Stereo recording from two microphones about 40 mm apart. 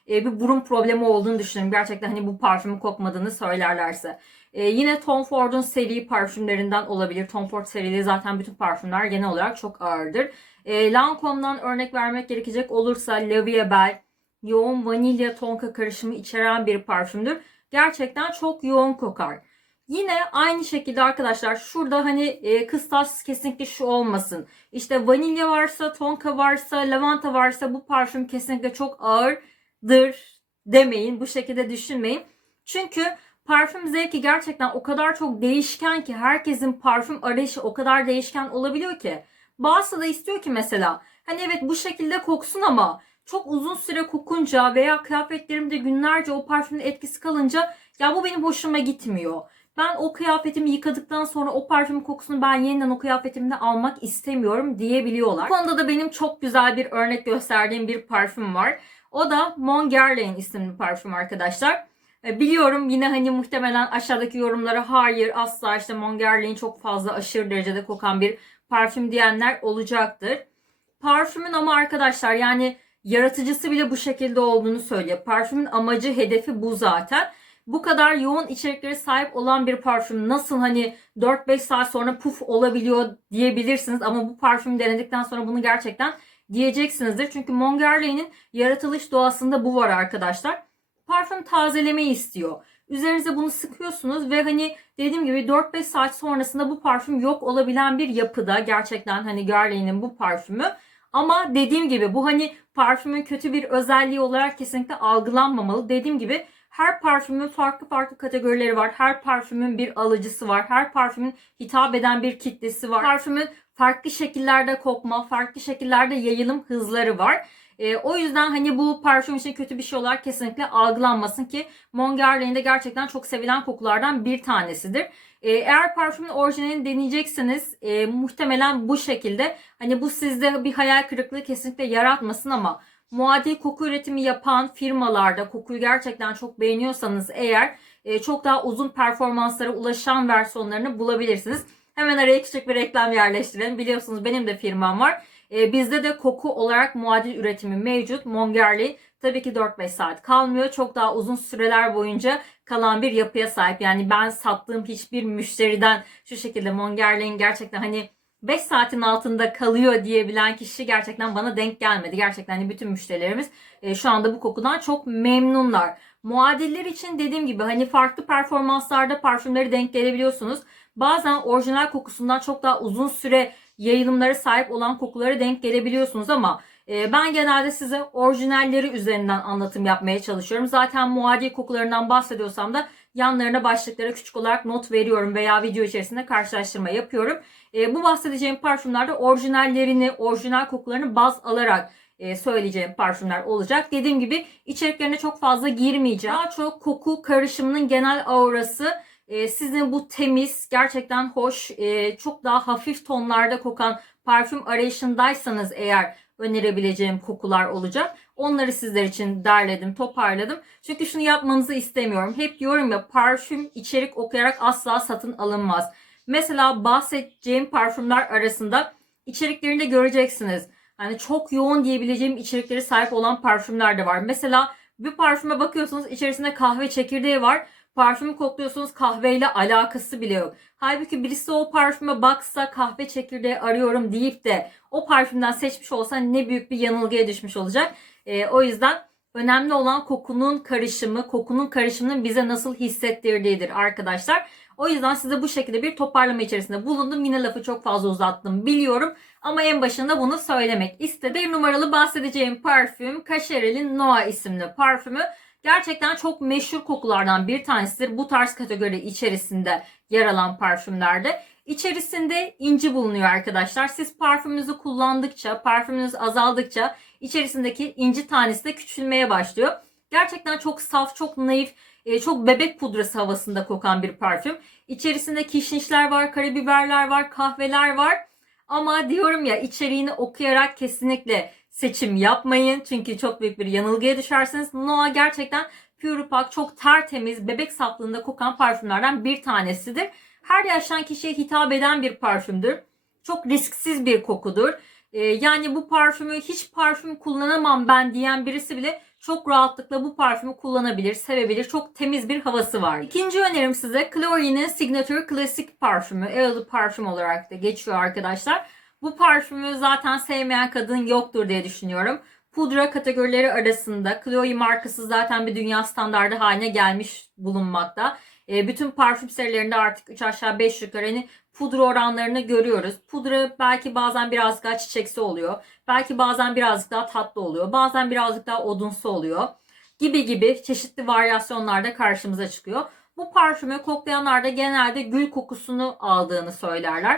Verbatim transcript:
e, bir burun problemi olduğunu düşünüyorum. Gerçekten hani bu parfümü kokmadığını söylerlerse. E, yine Tom Ford'un seri parfümlerinden olabilir. Tom Ford serili zaten bütün parfümler genel olarak çok ağırdır. E, Lancome'dan örnek vermek gerekecek olursa La Vie Belle yoğun vanilya tonka karışımı içeren bir parfümdür. Gerçekten çok yoğun kokar. Yine aynı şekilde arkadaşlar şurada hani e, kıstas kesinlikle şu olmasın. İşte vanilya varsa, tonka varsa, lavanta varsa bu parfüm kesinlikle çok ağırdır demeyin. Bu şekilde düşünmeyin. Çünkü parfüm zevki gerçekten o kadar çok değişken ki, herkesin parfüm arayışı o kadar değişken olabiliyor ki. Bazısı da istiyor ki mesela hani evet bu şekilde koksun ama çok uzun süre kokunca veya kıyafetlerimde günlerce o parfümün etkisi kalınca ya bu benim hoşuma gitmiyor. Ben o kıyafetimi yıkadıktan sonra o parfüm kokusunu ben yeniden o kıyafetimde almak istemiyorum diyebiliyorlar. Bu konuda da benim çok güzel bir örnek gösterdiğim bir parfüm var. O da Mon Guerlain isimli parfüm arkadaşlar. Biliyorum yine hani muhtemelen aşağıdaki yorumlara hayır asla işte Mon Guerlain çok fazla aşırı derecede kokan bir parfüm diyenler olacaktır. Parfümün ama arkadaşlar yani yaratıcısı bile bu şekilde olduğunu söylüyor. Parfümün amacı, hedefi bu zaten. Bu kadar yoğun içeriklere sahip olan bir parfüm nasıl hani dört beş saat sonra puf olabiliyor diyebilirsiniz. Ama bu parfümü denedikten sonra bunu gerçekten diyeceksinizdir. Çünkü Mon Guerlain'in yaratılış doğasında bu var arkadaşlar. Parfüm tazeleme istiyor. Üzerinize bunu sıkıyorsunuz ve hani dediğim gibi dört beş saat sonrasında bu parfüm yok olabilen bir yapıda. Gerçekten hani Guerlain'in bu parfümü. Ama dediğim gibi bu hani parfümün kötü bir özelliği olarak kesinlikle algılanmamalı. Dediğim gibi her parfümün farklı farklı kategorileri var. Her parfümün bir alıcısı var. Her parfümün hitap eden bir kitlesi var. Parfümün farklı şekillerde kokma, farklı şekillerde yayılım hızları var. E, o yüzden hani bu parfüm için kötü bir şey olarak kesinlikle algılanmasın ki Mon Guerlain de gerçekten çok sevilen kokulardan bir tanesidir. E, eğer parfümün orijinalini deneyecekseniz e, muhtemelen bu şekilde hani bu sizde bir hayal kırıklığı kesinlikle yaratmasın ama muadil koku üretimi yapan firmalarda kokuyu gerçekten çok beğeniyorsanız eğer e, çok daha uzun performanslara ulaşan versiyonlarını bulabilirsiniz. Hemen araya küçük bir reklam yerleştirelim. Biliyorsunuz benim de firmam var. E, bizde de koku olarak muadil üretimi mevcut. Mon Guerlain tabii ki dört beş saat kalmıyor. Çok daha uzun süreler boyunca kalan bir yapıya sahip. Yani ben sattığım hiçbir müşteriden şu şekilde Mon Guerlain gerçekten hani beş saatin altında kalıyor diyebilen kişi gerçekten bana denk gelmedi. Gerçekten hani bütün müşterilerimiz e, şu anda bu kokudan çok memnunlar. Muadiller için dediğim gibi hani farklı performanslarda parfümleri denk gelebiliyorsunuz. Bazen orijinal kokusundan çok daha uzun süre yayılımlara sahip olan kokulara denk gelebiliyorsunuz ama Ben genelde size orijinalleri üzerinden anlatım yapmaya çalışıyorum. Zaten muadil kokularından bahsediyorsam da yanlarına başlıklara küçük olarak not veriyorum veya video içerisinde karşılaştırma yapıyorum. Bu bahsedeceğim parfümlerde orijinallerini, orijinal kokularını baz alarak söyleyeceğim parfümler olacak. Dediğim gibi içeriklerine çok fazla girmeyeceğim. Daha çok koku karışımının genel aurası sizin bu temiz, gerçekten hoş, çok daha hafif tonlarda kokan parfüm arayışındaysanız eğer önerebileceğim kokular olacak. Onları sizler için derledim, toparladım. Çünkü şunu yapmanızı istemiyorum. Hep diyorum ya, parfüm içerik okuyarak asla satın alınmaz. Mesela bahsedeceğim parfümler arasında içeriklerinde göreceksiniz. Hani çok yoğun diyebileceğim içerikleri sahip olan parfümler de var. Mesela bir parfüme bakıyorsunuz, içerisinde kahve çekirdeği var. Parfümü kokluyorsunuz, kahveyle alakası bile yok. Halbuki birisi o parfüme baksa, kahve çekirdeği arıyorum deyip de o parfümden seçmiş olsa ne büyük bir yanılgıya düşmüş olacak. Ee, o yüzden önemli olan kokunun karışımı, kokunun karışımının bize nasıl hissettirdiğidir arkadaşlar. O yüzden size bu şekilde bir toparlama içerisinde bulundum. Yine lafı çok fazla uzattım biliyorum. Ama en başında bunu söylemek istedim. Bir numaralı bahsedeceğim parfüm Cacharel'in Noa isimli parfümü. Gerçekten çok meşhur kokulardan bir tanesidir. Bu tarz kategori içerisinde yer alan parfümlerde. İçerisinde inci bulunuyor arkadaşlar. Siz parfümünüzü kullandıkça, parfümünüz azaldıkça içerisindeki inci tanesi de küçülmeye başlıyor. Gerçekten çok saf, çok naif, çok bebek pudrası havasında kokan bir parfüm. İçerisinde kişnişler var, karabiberler var, kahveler var. Ama diyorum ya, içeriğini okuyarak kesinlikle seçim yapmayın. Çünkü çok büyük bir yanılgıya düşersiniz. Noa gerçekten pure pak, çok tertemiz, bebek saflığında kokan parfümlerden bir tanesidir. Her yaştan kişiye hitap eden bir parfümdür. Çok risksiz bir kokudur. Ee, yani bu parfümü hiç parfüm kullanamam ben diyen birisi bile çok rahatlıkla bu parfümü kullanabilir, sevebilir. Çok temiz bir havası var. İkinci önerim size Chloe'nin Signature Classic parfümü. Eau parfüm olarak da geçiyor arkadaşlar. Bu parfümü zaten sevmeyen kadın yoktur diye düşünüyorum. Pudra kategorileri arasında Chloe markası zaten bir dünya standardı haline gelmiş bulunmakta. E, bütün parfüm serilerinde artık üç aşağı beş yukarı hani pudra oranlarını görüyoruz. Pudra belki bazen biraz daha çiçeksi oluyor. Belki bazen birazcık daha tatlı oluyor. Bazen birazcık daha odunsu oluyor. Gibi gibi çeşitli varyasyonlarda karşımıza çıkıyor. Bu parfümü koklayanlar da genelde gül kokusunu aldığını söylerler.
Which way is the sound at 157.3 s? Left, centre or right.
Centre.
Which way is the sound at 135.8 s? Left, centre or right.
Centre.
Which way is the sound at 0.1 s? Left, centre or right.
Left.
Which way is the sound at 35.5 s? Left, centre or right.
Left.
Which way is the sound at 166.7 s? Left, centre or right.
Left.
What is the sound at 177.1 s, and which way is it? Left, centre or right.
A woman's voice, left.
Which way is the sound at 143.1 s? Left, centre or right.
Centre.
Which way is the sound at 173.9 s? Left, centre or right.
Centre.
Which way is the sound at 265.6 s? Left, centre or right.
Centre.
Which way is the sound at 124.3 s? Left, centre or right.
Left.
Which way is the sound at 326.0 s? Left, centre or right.
Left.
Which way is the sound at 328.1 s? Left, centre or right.
Centre.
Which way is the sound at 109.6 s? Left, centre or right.
Left.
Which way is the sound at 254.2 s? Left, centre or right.
Left.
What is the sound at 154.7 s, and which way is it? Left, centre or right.
Speech, left.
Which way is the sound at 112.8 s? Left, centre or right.
Centre.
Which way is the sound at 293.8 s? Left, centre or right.
Left.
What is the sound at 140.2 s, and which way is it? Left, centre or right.
Speech, centre.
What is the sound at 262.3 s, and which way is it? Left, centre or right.
A woman's voice, left.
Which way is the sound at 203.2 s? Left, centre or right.
Left.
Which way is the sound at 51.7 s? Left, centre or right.
Left.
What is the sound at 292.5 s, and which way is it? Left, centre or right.
Speech, left.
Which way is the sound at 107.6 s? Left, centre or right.
Centre.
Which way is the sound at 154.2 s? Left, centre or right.
Centre.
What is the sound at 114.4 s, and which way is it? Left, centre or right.
A woman's voice, centre.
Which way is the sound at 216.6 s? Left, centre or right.
Centre.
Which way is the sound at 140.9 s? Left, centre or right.
Left.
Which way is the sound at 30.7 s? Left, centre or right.
Centre.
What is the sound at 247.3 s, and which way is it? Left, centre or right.
A woman's voice, centre.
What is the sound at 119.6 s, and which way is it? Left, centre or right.
A woman's voice, left.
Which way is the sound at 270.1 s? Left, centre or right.
Centre.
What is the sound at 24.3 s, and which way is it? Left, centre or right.
A woman's voice, left.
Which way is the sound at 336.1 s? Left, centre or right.
Left.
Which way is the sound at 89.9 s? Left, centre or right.
Centre.